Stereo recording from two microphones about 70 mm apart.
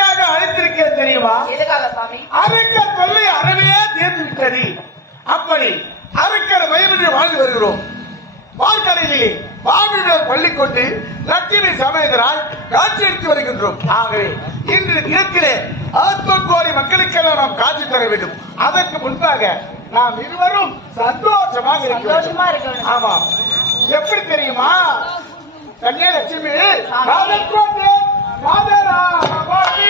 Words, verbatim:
அழைத்திருக்கேன் தெரியுமா? எதுக்காக சாமி? அரக்க தொல்லை அறவே தீர்ந்து விட்டது. அப்படி அரக்கர் வயதில் வாழ்ந்து வருகிறோம். வாழ்க்கரையிலே பாபிலோன் பள்ளிக்கொண்டு லட்சுமி சமேதரால் காட்சியளித்து வருகின்றோம். ஆகவே இன்று தினத்திலே ஆத்மகோரி மக்களுக்கெல்லாம் நாம் காட்சி தர வேண்டும். அதற்கு முன்பாக நாம் இருவரும் சந்தோஷமாக இருக்கிறோம். ஆமா, எப்படி தெரியுமா? கன்னியா லட்சுமி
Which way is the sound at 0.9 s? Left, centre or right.
Left.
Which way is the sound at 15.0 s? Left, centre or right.
Left.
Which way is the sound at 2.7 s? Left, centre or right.
Left.